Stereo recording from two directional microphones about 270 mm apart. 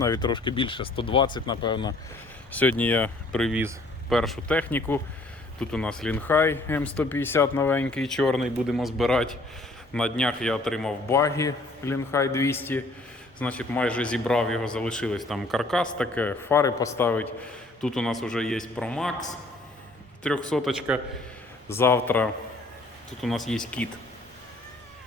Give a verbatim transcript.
навіть трошки більше, сто двадцять, напевно. Сьогодні я привіз першу техніку. Тут у нас Лінхай ем сто п'ятдесят новенький, чорний, будемо збирати. На днях я отримав багі Лінхай двісті, значить майже зібрав його, залишилось там каркас таке, фари поставити. Тут у нас вже є Pro Max трьохсоточка. Завтра тут у нас є кіт.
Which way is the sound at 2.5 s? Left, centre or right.
Centre.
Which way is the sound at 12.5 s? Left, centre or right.
Centre.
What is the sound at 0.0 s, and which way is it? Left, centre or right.
A man's voice, centre.